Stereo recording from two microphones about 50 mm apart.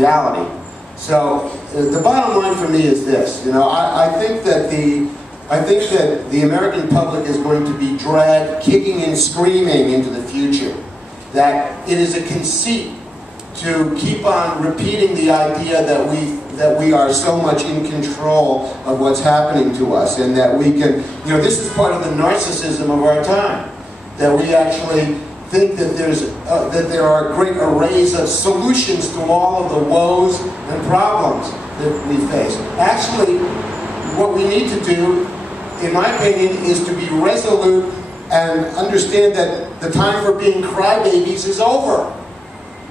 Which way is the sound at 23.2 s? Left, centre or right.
Centre.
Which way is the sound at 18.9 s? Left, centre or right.
Centre.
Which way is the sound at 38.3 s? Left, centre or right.
Centre.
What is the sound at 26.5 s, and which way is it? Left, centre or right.
A man's voice, centre.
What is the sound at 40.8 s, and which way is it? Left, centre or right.
A man's voice, centre.